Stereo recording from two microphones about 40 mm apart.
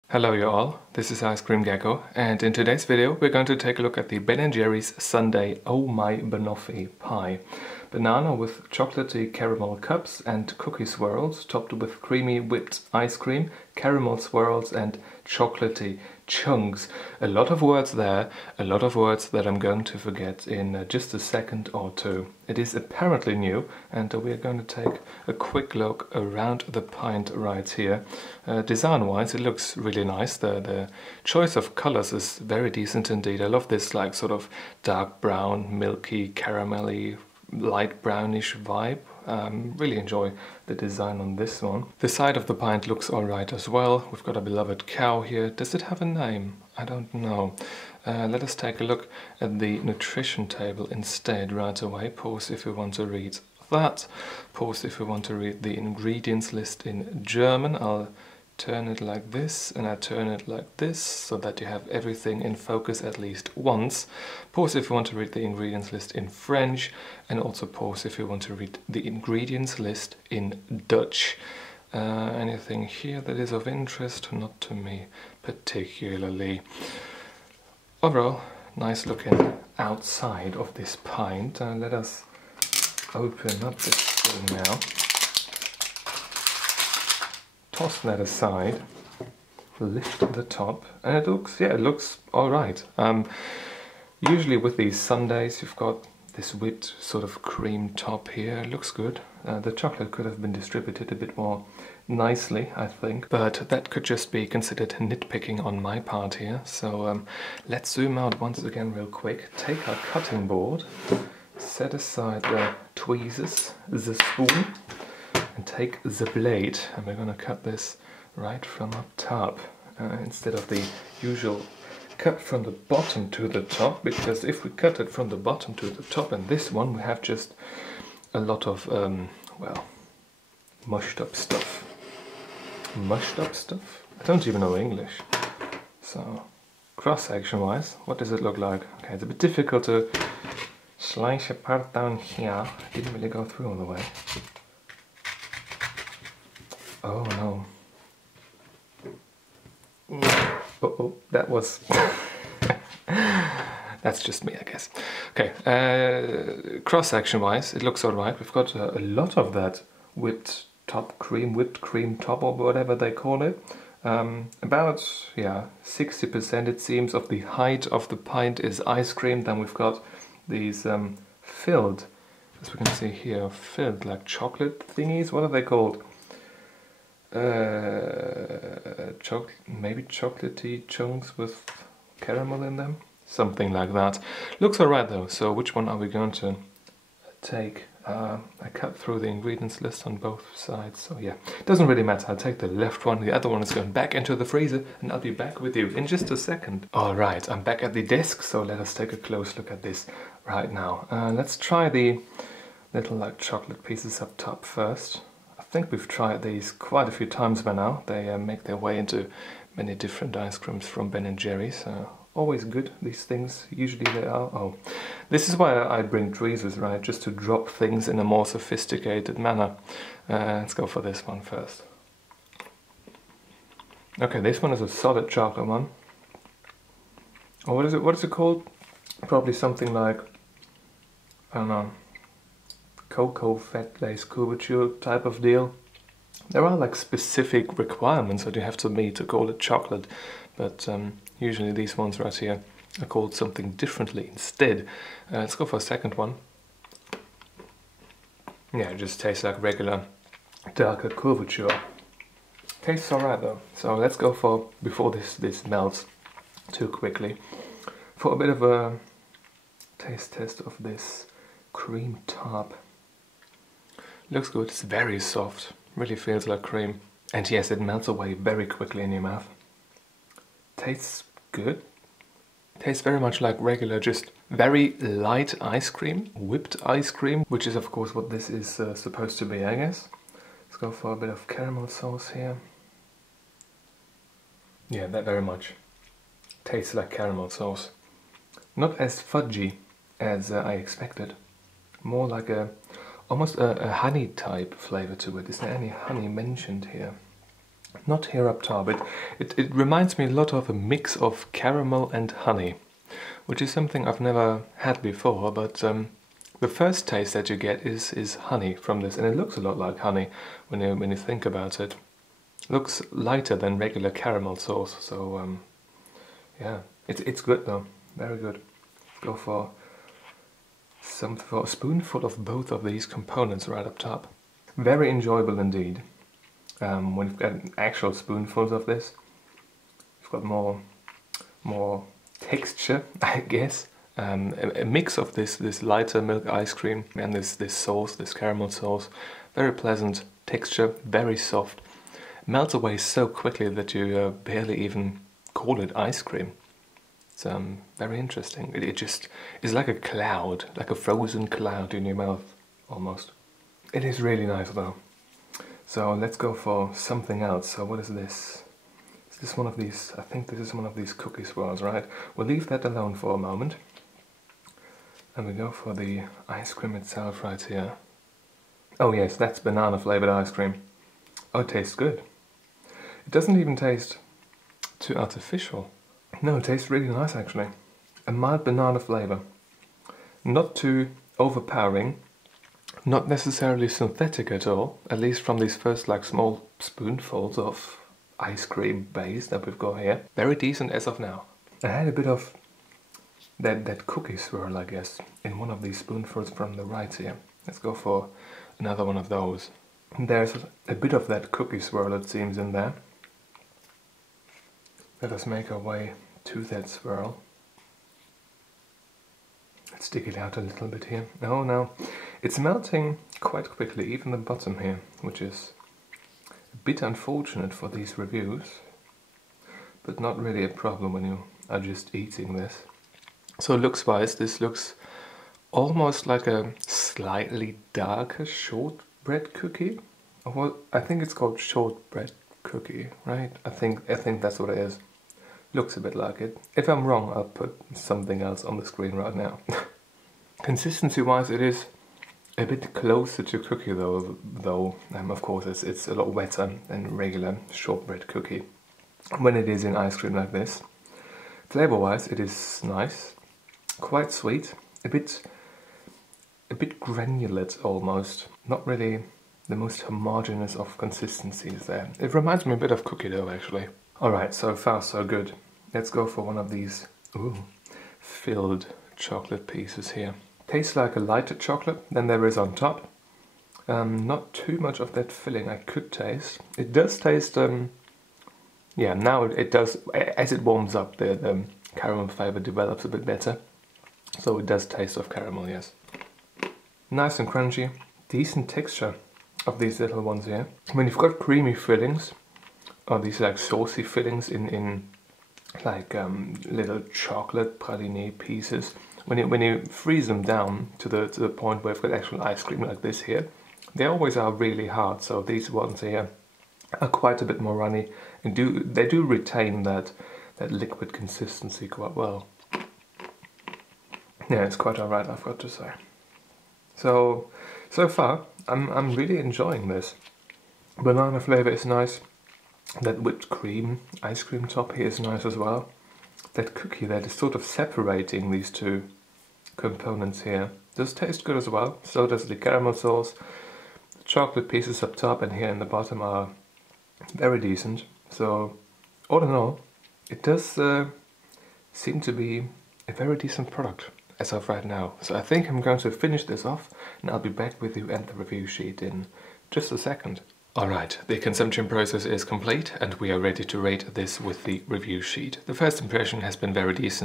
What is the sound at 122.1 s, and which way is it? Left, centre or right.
Speech, right.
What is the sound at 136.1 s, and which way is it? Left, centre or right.
Speech, right.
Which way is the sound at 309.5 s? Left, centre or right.
Right.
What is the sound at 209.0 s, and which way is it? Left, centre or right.
Speech, centre.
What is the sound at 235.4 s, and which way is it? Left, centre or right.
Speech, right.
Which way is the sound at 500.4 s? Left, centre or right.
Right.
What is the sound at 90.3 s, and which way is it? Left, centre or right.
Speech, right.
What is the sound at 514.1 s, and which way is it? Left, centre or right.
Speech, right.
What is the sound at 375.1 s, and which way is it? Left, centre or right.
Speech, centre.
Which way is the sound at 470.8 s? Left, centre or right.
Right.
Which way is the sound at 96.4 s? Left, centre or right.
Right.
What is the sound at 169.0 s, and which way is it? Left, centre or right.
Speech, right.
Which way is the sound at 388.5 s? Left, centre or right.
Right.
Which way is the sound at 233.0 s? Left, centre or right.
Right.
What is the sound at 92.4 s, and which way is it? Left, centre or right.
Speech, right.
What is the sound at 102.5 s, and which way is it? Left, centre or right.
Speech, right.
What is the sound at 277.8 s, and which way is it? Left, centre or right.
Speech, right.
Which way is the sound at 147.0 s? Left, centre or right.
Right.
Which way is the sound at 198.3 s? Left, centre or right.
Right.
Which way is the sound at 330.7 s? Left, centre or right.
Right.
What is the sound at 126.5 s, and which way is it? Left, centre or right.
Speech, right.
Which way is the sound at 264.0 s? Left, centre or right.
Centre.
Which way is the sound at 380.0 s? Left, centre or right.
Right.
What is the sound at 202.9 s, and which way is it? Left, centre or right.
Speech, right.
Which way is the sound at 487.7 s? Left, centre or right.
Right.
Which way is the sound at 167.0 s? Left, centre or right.
Right.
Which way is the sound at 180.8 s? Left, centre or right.
Right.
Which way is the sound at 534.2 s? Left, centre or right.
Right.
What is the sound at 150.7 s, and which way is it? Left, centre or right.
Speech, right.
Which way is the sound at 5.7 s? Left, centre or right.
Right.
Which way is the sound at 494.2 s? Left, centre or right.
Right.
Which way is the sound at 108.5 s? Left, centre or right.
Right.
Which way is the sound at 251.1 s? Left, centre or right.
Right.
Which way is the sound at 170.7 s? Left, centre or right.
Right.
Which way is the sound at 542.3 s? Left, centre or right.
Right.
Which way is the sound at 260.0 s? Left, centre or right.
Right.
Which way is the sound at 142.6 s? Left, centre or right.
Centre.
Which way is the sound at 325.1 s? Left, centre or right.
Right.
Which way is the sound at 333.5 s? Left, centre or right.
Right.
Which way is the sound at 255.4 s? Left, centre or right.
Right.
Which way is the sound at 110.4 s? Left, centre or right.
Right.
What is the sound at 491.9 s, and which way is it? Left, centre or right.
Speech, right.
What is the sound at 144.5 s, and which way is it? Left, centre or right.
Typing, centre.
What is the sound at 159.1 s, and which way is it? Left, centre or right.
Speech, right.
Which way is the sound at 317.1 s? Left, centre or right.
Right.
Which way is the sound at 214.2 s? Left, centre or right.
Right.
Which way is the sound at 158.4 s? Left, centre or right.
Right.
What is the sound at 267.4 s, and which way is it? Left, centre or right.
Speech, centre.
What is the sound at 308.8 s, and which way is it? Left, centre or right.
Speech, right.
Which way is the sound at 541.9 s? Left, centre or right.
Right.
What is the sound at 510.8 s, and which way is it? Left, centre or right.
Speech, right.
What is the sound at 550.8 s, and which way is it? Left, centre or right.
Speech, centre.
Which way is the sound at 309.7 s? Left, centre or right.
Right.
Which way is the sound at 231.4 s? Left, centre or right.
Right.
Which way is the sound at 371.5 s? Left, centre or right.
Right.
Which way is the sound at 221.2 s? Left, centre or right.
Centre.